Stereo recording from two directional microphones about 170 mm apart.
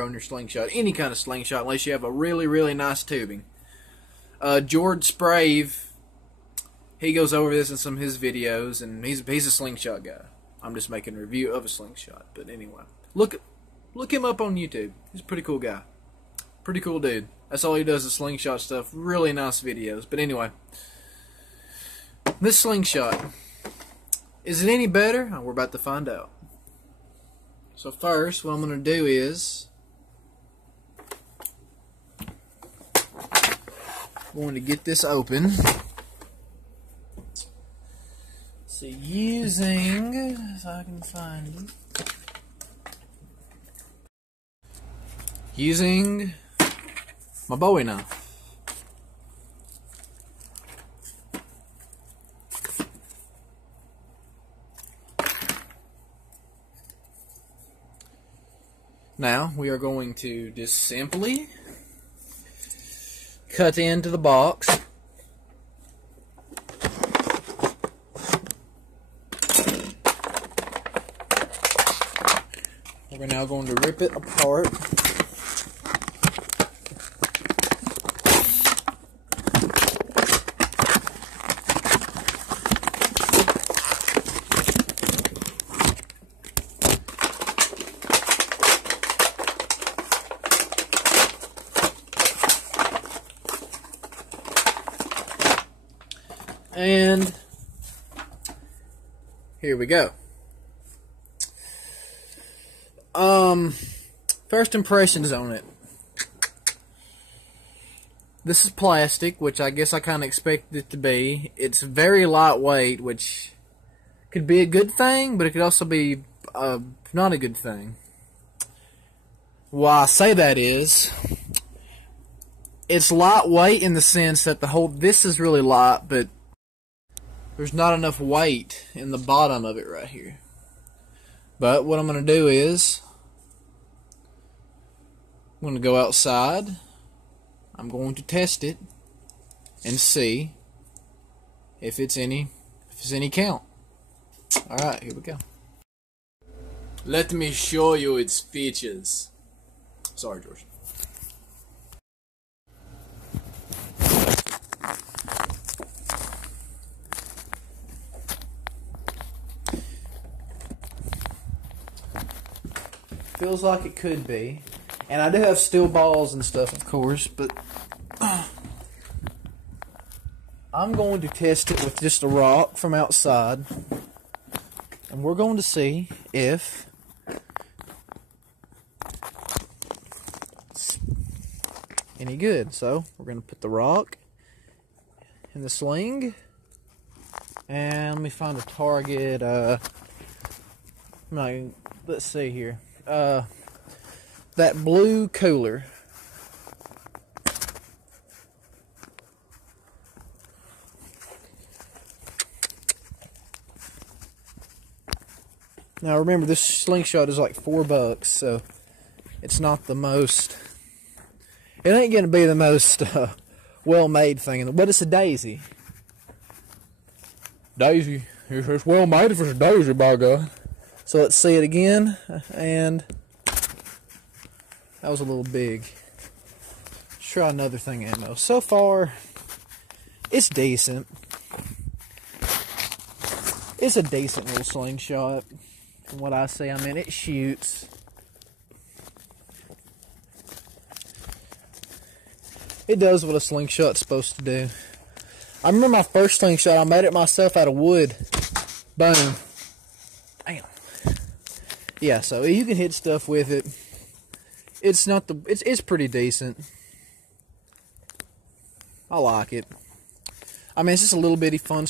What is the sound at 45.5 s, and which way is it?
Speech, centre (ahead or behind).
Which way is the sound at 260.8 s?
55° right (ahead or behind).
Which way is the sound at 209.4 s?
60° right (ahead or behind).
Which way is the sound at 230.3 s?
45° right (ahead or behind).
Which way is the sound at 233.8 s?
40° right (ahead or behind).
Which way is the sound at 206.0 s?
45° right (ahead or behind).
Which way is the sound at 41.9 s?
15° right (ahead or behind).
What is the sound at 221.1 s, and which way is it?
Speech, 80° right.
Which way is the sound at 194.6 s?
60° right (ahead or behind).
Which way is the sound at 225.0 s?
65° right (ahead or behind).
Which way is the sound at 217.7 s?
45° right (ahead or behind).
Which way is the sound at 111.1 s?
35° left (ahead or behind).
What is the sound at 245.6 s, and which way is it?
Speech, 65° right (ahead or behind).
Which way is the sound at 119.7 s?
20° left (ahead or behind).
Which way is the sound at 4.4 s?
Centre (ahead or behind).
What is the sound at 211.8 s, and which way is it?
Speech, 60° right (ahead or behind).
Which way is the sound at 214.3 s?
55° right (ahead or behind).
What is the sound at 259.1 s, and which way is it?
Speech, 50° right (ahead or behind).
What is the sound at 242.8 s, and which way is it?
Speech, 45° right (ahead or behind).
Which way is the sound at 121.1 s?
60° left (ahead or behind).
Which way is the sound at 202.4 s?
50° right (ahead or behind).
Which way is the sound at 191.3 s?
45° right (ahead or behind).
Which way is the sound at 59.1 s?
10° left (ahead or behind).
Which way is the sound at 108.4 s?
10° left (ahead or behind).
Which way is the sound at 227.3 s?
50° right (ahead or behind).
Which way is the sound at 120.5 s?
35° left (ahead or behind).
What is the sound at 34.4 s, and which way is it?
Speech, 15° right (ahead or behind).